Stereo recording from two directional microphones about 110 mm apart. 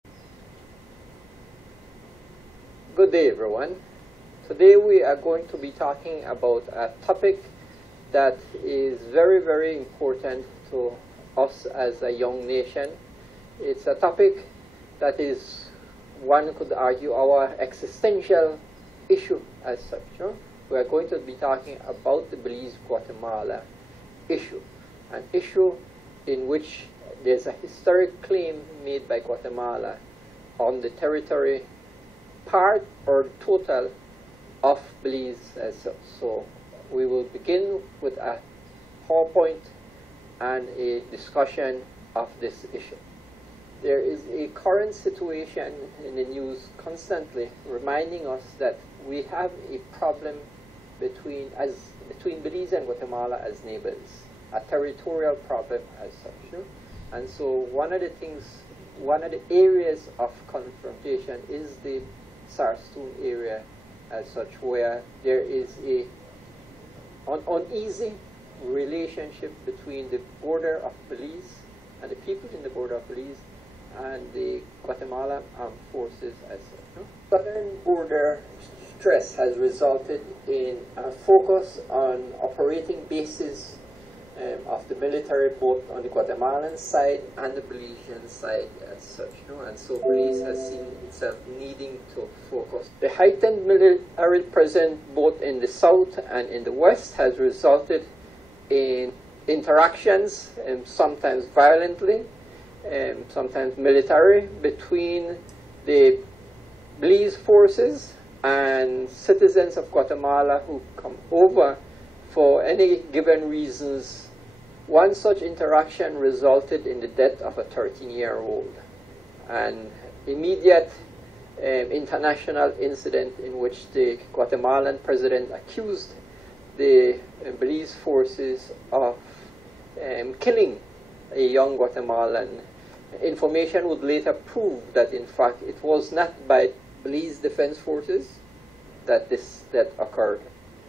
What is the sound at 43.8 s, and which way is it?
Speech, 10° right (ahead or behind).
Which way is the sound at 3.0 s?
10° right (ahead or behind).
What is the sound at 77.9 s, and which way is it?
A man's voice, 10° right (ahead or behind).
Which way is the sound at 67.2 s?
10° right (ahead or behind).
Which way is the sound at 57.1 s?
10° right (ahead or behind).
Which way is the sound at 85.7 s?
15° right (ahead or behind).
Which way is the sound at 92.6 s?
15° right (ahead or behind).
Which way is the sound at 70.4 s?
10° right (ahead or behind).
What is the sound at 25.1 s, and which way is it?
Speech, 15° right (ahead or behind).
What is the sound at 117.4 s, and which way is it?
A man's voice, 10° right (ahead or behind).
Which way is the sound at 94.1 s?
10° right (ahead or behind).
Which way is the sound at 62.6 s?
20° right (ahead or behind).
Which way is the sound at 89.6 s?
10° right (ahead or behind).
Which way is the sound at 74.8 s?
10° right (ahead or behind).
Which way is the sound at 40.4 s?
10° right (ahead or behind).